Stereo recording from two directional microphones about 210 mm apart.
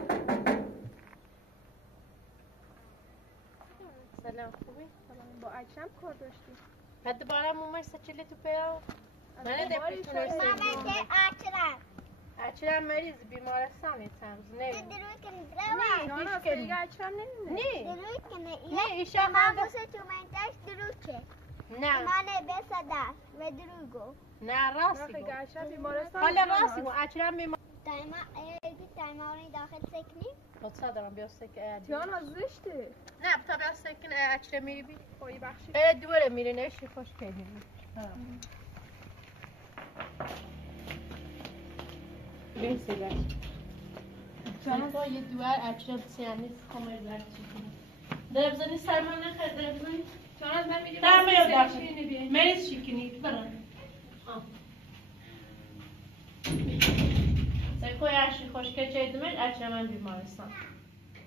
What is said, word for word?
سلام خوبی؟ سلام. با اکرم کار داشتی؟ حد بارم اومد سچله تو پیا؟ من دپیتون رو سیدیم. من اکرم. اکرم مریض بیمارستانی تامز نه. دروی کنی دروی. نه نه دیگه اکرم نمی‌نه. نه. دروی کنی. نه ایشان من واسه تو منتاش درو که. نه. من بسادر و دروگو. نه راستی. نه اکرم بیمارستان. حالا راستی مو اکرم بیمار. تایما ایگی تایما اونی داخل سکنی؟ خودسا دارم بیا سکن. تیان از زشته. نه بتا بیا سکن اکرم میری بی. خواهی بخشی. اه دوره میری نشی خوش کنی. بیسی بچ. چون تو یه دوار اکرم سیانیس کامل برچی کنی. دربزنی سرمان نخیر دربزنی. چون از من میگم. در میاد داشتی. مریض شکنی برن. آه. سرکوی عشقی خوشکه چه ایدمش اکرم من بیمارستان.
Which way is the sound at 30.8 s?
50° left (ahead or behind).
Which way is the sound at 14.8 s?
25° left (ahead or behind).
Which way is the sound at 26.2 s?
30° left (ahead or behind).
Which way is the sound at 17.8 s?
15° left (ahead or behind).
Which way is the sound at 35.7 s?
20° left (ahead or behind).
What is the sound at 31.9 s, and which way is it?
A child's voice, 10° left (ahead or behind).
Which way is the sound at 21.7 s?
30° left (ahead or behind).